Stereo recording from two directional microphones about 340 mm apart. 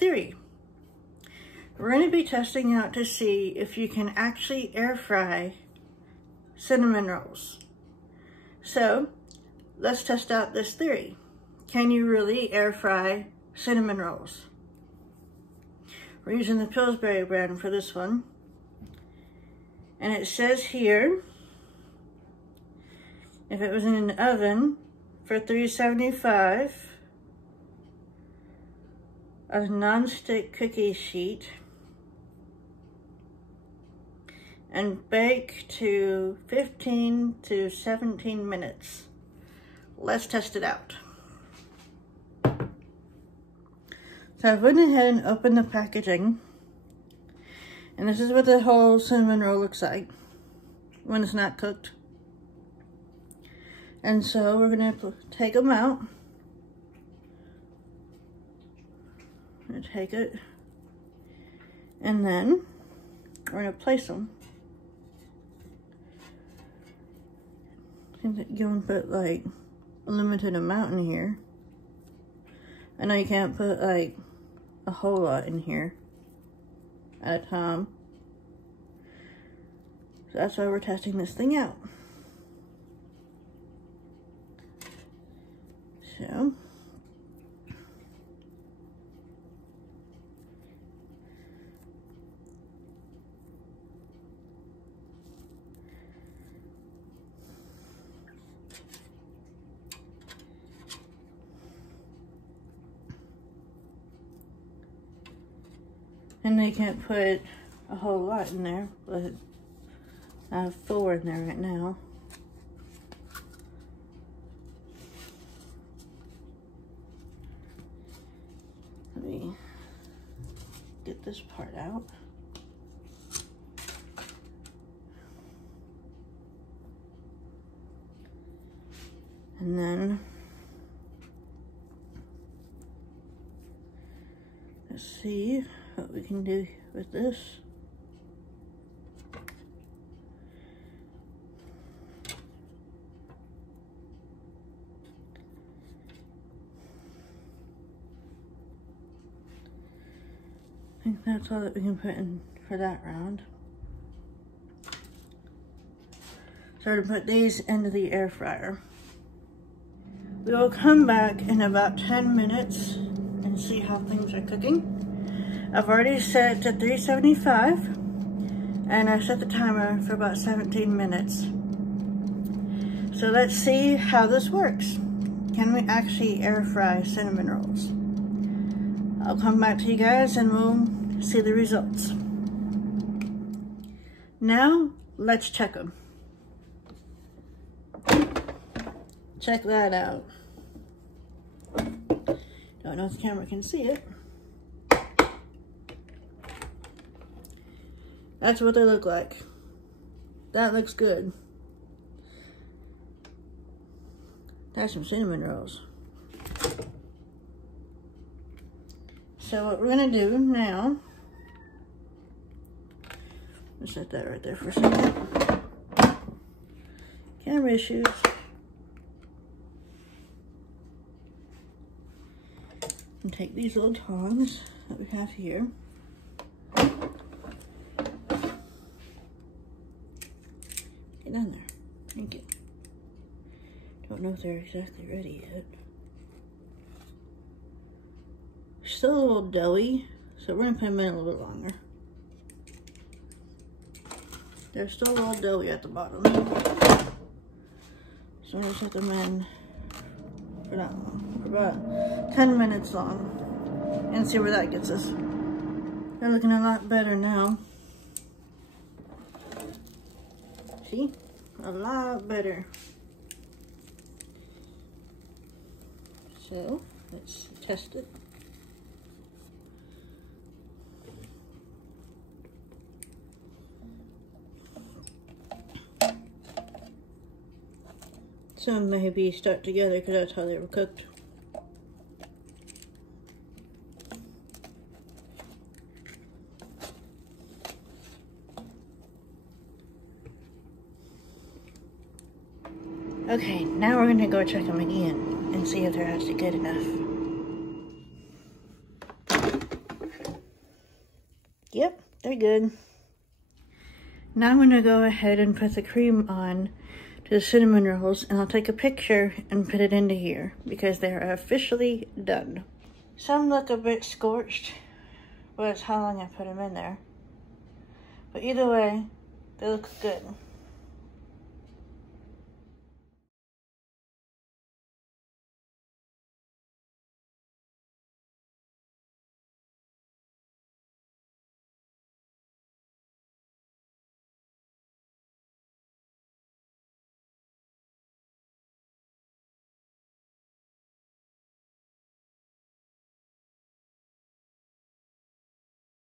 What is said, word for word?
theory. We're going to be testing out to see if you can actually air fry cinnamon rolls. So let's test out this theory. Can you really air fry cinnamon rolls? We're using the Pillsbury brand for this one. And it says here, if it was in an oven for three seventy-five, a non-stick cookie sheet, and bake to fifteen to seventeen minutes. Let's test it out. So I went ahead and opened the packaging, and this is what the whole cinnamon roll looks like when it's not cooked. And so we're gonna take them out. I'm gonna take it, and then we're gonna place them. I think that you can put like a limited amount in here. I know you can't put like a whole lot in here at a time. So that's why we're testing this thing out. So and they can't put a whole lot in there, but I have four in there right now. Let me get this part out. And then let's see what we can do with this. I think that's all that we can put in for that round. So to put these into the air fryer. We will come back in about ten minutes and see how things are cooking. I've already set it to three seventy-five, and I set the timer for about seventeen minutes. So let's see how this works. Can we actually air fry cinnamon rolls? I'll come back to you guys and we'll see the results. Now, let's check them. Check that out. Don't know if the camera can see it. That's what they look like. That looks good. That's some cinnamon rolls. So what we're gonna do now, let's set that right there for a second. Camera issues. And take these little tongs that we have here. Get down there. Thank you. Don't know if they're exactly ready yet. Still a little doughy, so we're gonna put them in a little bit longer. They're still a little doughy at the bottom, so we're gonna set them in for that long, for about ten minutes long, and see where that gets us. They're looking a lot better now. See? A lot better. So, let's test it. Some maybe stuck together because that's how they were cooked. Okay, now we're going to go check them again and see if they're actually good enough. Yep, they're good. Now I'm going to go ahead and put the cream on to the cinnamon rolls, and I'll take a picture and put it into here because they're officially done. Some look a bit scorched, but it's how long I put them in there. But either way, they look good.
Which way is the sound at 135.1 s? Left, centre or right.
Right.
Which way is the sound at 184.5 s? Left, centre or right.
Centre.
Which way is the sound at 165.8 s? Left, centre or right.
Centre.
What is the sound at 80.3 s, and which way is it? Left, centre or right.
Speech, centre.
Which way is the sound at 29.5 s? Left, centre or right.
Centre.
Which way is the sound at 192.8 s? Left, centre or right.
Centre.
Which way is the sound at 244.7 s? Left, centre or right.
Centre.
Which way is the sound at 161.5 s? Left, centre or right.
Centre.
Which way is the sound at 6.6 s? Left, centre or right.
Centre.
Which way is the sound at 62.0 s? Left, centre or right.
Centre.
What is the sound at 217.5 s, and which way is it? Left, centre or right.
Speech, centre.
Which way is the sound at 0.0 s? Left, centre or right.
Centre.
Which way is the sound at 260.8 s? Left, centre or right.
Centre.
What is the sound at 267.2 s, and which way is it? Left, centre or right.
Speech, centre.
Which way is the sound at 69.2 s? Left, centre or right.
Centre.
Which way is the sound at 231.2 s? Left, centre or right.
Centre.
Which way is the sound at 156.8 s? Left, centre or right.
Centre.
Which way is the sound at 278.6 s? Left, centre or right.
Centre.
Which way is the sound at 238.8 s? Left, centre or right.
Centre.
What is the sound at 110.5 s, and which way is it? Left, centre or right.
Speech, centre.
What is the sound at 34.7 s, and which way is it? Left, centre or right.
Speech, centre.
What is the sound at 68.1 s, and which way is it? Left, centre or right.
Speech, centre.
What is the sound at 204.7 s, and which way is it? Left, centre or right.
Speech, centre.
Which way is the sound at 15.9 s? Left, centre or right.
Centre.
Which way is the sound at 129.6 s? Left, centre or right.
Centre.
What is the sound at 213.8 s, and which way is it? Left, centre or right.
Speech, centre.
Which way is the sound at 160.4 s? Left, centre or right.
Centre.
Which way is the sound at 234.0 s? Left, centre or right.
Centre.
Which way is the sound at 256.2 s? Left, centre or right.
Centre.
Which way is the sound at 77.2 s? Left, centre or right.
Centre.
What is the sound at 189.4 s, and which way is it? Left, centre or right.
Speech, centre.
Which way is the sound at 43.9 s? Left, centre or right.
Centre.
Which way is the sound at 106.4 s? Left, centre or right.
Centre.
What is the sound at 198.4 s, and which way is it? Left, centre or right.
Speech, centre.